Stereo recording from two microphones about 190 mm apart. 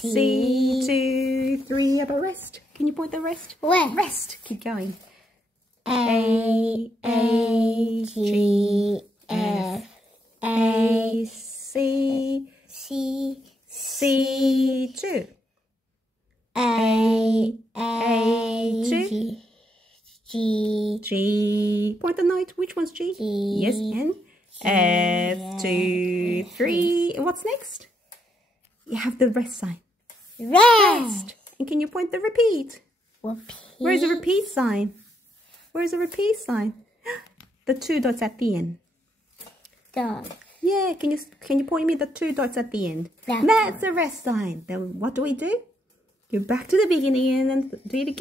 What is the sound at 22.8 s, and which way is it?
Speech, 50° right (ahead or behind).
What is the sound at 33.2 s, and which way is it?
Speech, 10° left (ahead or behind).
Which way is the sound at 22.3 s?
50° right (ahead or behind).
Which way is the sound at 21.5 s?
20° left (ahead or behind).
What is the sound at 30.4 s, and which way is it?
A child's voice, 5° left (ahead or behind).